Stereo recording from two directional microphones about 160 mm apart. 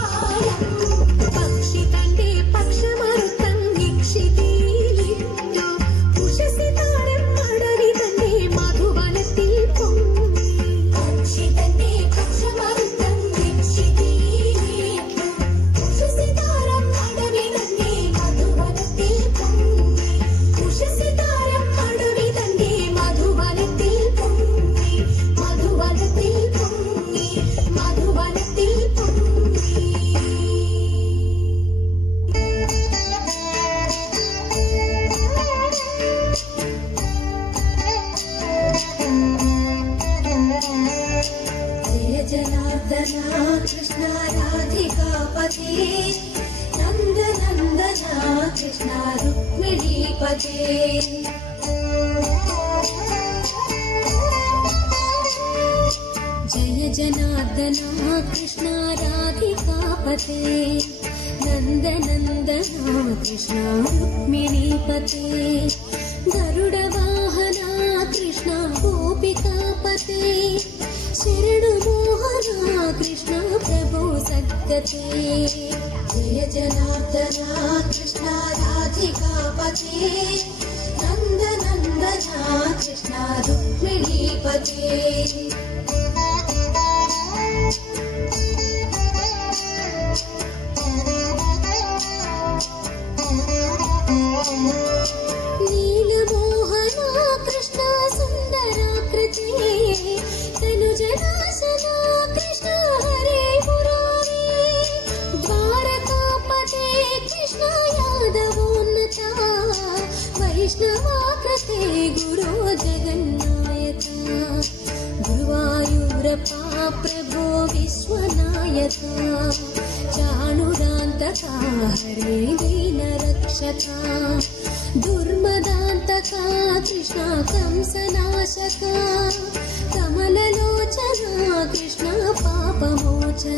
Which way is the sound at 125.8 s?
30° left (ahead or behind).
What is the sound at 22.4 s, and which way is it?
Music, 35° left (ahead or behind).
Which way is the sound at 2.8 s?
35° left (ahead or behind).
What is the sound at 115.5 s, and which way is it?
Music, 35° left (ahead or behind).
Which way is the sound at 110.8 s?
30° left (ahead or behind).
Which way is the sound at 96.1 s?
35° left (ahead or behind).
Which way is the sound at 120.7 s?
35° left (ahead or behind).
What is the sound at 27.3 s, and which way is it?
Music, 35° left (ahead or behind).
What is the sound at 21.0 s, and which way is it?
Music, 35° left (ahead or behind).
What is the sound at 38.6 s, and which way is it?
Music, 35° left (ahead or behind).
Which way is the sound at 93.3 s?
35° left (ahead or behind).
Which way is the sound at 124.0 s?
30° left (ahead or behind).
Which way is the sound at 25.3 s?
35° left (ahead or behind).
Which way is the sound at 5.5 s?
35° left (ahead or behind).